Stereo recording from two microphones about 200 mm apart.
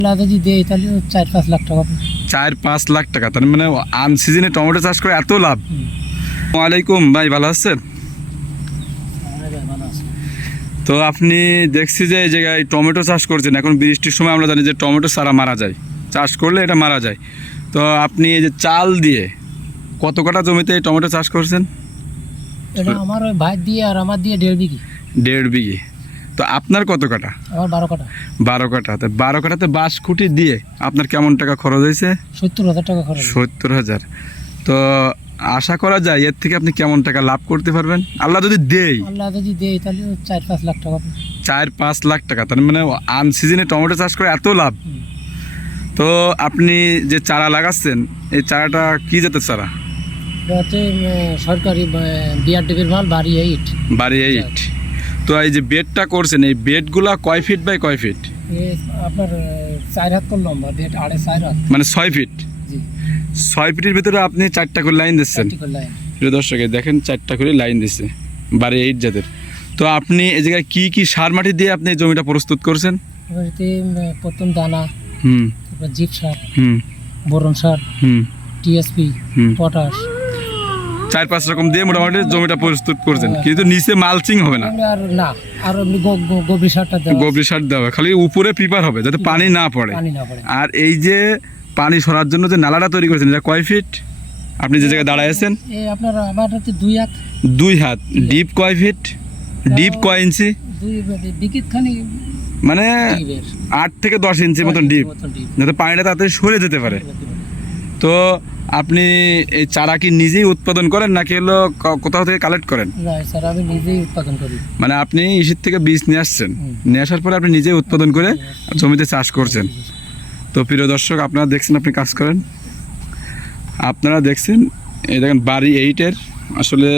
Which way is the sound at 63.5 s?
10° left (ahead or behind).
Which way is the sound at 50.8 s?
20° left (ahead or behind).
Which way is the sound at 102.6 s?
15° left (ahead or behind).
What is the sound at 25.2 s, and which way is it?
Speech, 10° left (ahead or behind).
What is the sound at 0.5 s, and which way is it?
Speech, 5° right (ahead or behind).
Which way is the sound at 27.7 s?
20° left (ahead or behind).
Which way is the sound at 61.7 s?
5° left (ahead or behind).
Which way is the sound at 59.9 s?
35° left (ahead or behind).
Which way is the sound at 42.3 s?
15° left (ahead or behind).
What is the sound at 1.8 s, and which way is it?
Speech, 10° left (ahead or behind).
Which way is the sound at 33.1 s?
10° left (ahead or behind).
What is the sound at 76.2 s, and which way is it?
Speech, 10° left (ahead or behind).